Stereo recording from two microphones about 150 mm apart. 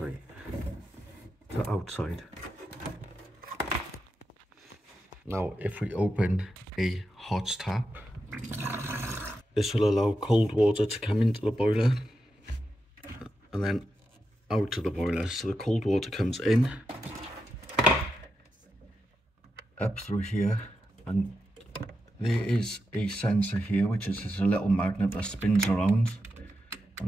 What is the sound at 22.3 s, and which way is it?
Speech, 5° left (ahead or behind).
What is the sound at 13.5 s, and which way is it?
Speech, centre (ahead or behind).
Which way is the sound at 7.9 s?
15° right (ahead or behind).